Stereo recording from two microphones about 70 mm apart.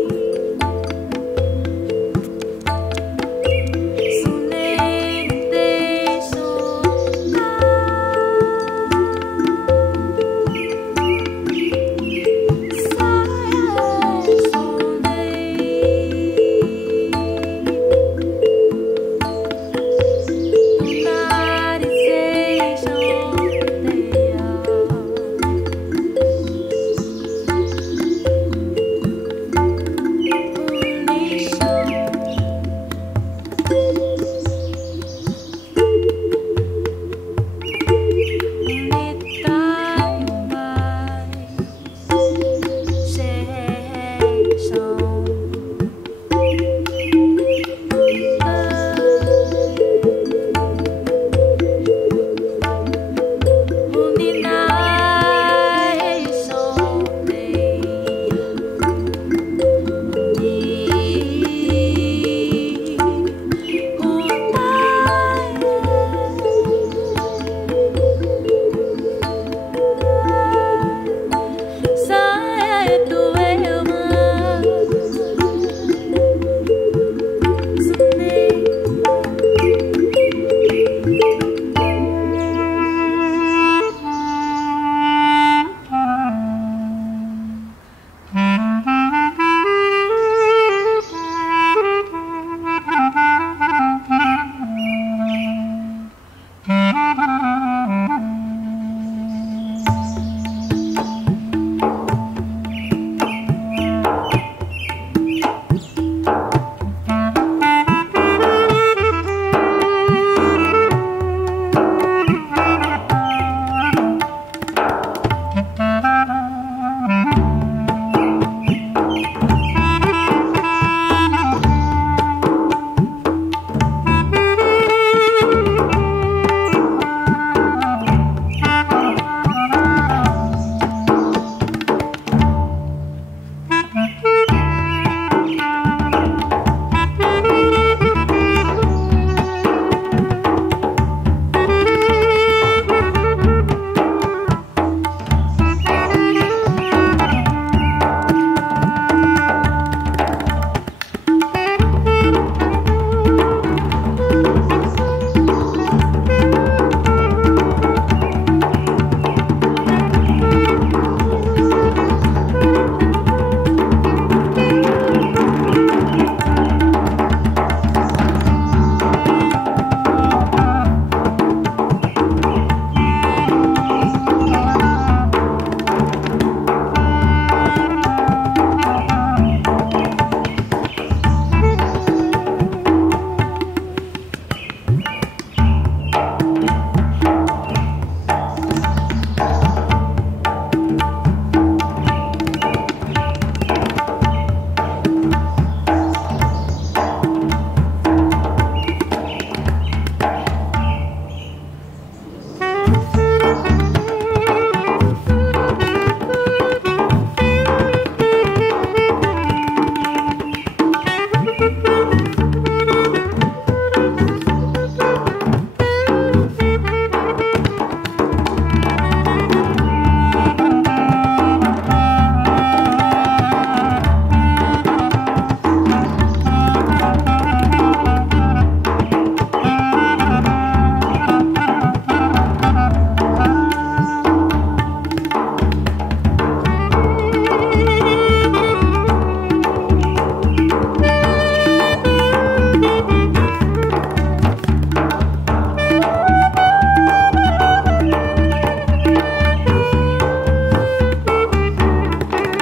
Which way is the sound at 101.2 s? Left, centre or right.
Right.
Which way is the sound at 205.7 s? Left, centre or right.
Centre.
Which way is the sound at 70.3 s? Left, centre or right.
Centre.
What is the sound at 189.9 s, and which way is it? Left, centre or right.
Music, centre.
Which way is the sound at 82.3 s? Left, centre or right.
Left.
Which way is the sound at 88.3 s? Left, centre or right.
Centre.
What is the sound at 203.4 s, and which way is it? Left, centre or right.
Music, centre.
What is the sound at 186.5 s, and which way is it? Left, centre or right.
Music, centre.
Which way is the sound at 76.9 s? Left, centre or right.
Centre.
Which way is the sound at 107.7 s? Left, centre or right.
Right.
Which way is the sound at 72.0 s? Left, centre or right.
Centre.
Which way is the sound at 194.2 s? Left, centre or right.
Centre.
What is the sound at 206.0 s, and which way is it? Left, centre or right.
Music, right.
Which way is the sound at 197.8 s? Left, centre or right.
Centre.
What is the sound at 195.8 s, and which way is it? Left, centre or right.
Music, centre.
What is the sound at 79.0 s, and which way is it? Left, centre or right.
Music, centre.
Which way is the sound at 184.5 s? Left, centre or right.
Centre.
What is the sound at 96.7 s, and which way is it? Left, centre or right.
Clarinet, centre.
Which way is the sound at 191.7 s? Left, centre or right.
Centre.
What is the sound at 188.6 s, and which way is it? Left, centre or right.
Tabla, right.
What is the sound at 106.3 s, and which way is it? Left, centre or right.
Music, centre.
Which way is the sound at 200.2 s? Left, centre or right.
Centre.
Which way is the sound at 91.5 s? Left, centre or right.
Centre.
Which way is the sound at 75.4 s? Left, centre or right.
Right.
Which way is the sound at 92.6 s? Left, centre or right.
Centre.